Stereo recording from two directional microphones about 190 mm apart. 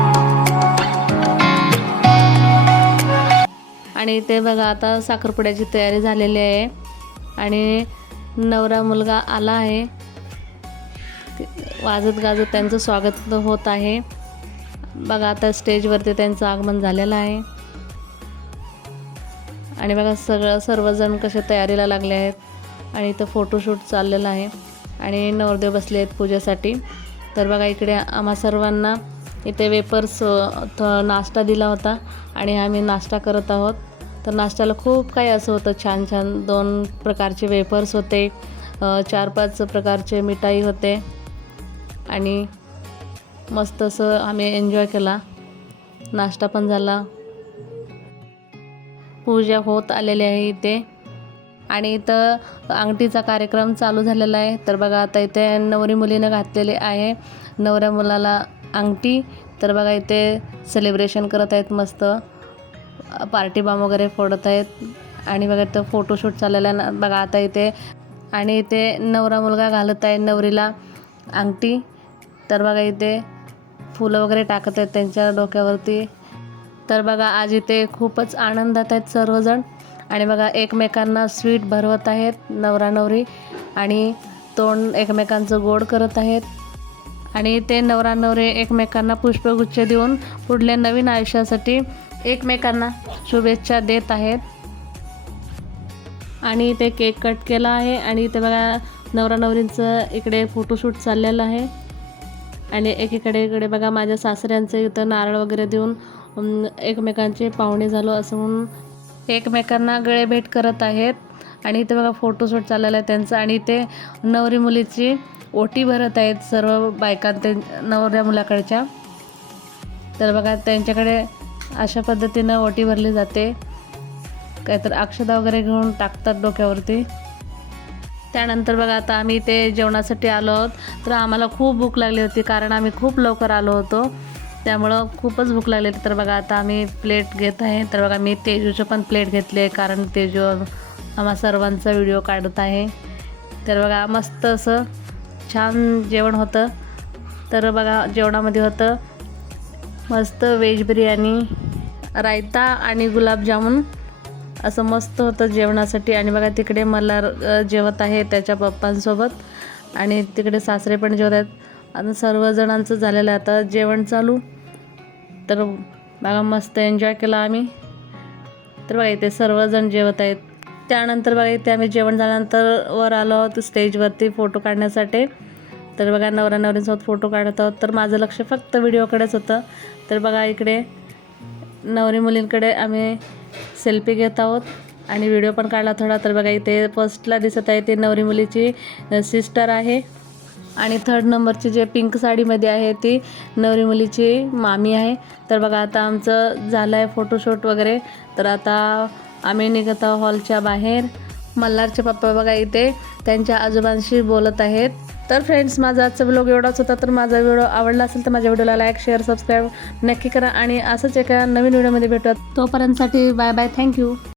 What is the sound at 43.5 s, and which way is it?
A woman's voice, 35° left (ahead or behind).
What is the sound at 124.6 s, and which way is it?
Speech, 40° left (ahead or behind).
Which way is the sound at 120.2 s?
40° left (ahead or behind).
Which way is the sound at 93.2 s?
45° left (ahead or behind).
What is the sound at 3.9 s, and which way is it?
A woman's voice, 40° left (ahead or behind).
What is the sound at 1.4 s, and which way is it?
Music, centre (ahead or behind).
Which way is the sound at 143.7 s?
40° left (ahead or behind).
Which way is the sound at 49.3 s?
40° left (ahead or behind).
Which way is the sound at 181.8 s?
25° left (ahead or behind).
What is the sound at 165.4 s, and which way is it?
A woman's voice, 30° left (ahead or behind).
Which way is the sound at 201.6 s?
45° left (ahead or behind).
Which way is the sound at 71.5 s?
40° left (ahead or behind).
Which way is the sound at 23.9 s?
35° left (ahead or behind).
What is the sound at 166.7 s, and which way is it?
Speech, 35° left (ahead or behind).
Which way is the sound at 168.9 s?
35° left (ahead or behind).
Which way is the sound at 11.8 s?
40° left (ahead or behind).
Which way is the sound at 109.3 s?
50° left (ahead or behind).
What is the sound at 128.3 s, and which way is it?
Speech, 40° left (ahead or behind).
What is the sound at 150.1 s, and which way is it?
A woman's voice, 35° left (ahead or behind).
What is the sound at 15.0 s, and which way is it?
A woman's voice, 40° left (ahead or behind).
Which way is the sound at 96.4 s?
30° left (ahead or behind).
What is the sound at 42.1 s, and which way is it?
A woman's voice, 40° left (ahead or behind).